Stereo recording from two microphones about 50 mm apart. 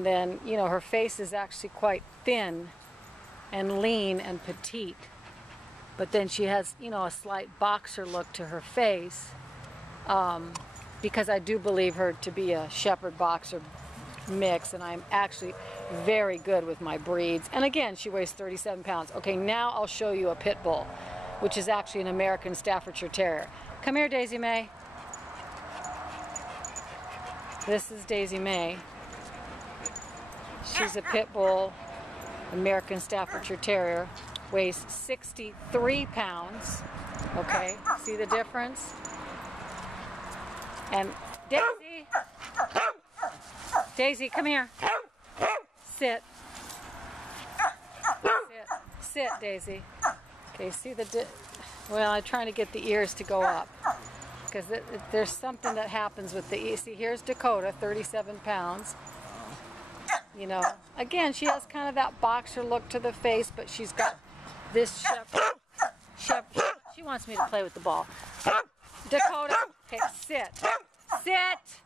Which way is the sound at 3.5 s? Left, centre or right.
Centre.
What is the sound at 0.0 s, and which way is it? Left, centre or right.
Speech, centre.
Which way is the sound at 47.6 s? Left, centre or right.
Left.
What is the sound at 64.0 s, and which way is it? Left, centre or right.
Vehicle, centre.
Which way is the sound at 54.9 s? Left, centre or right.
Left.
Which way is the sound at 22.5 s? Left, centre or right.
Centre.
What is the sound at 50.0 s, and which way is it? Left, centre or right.
Dog, left.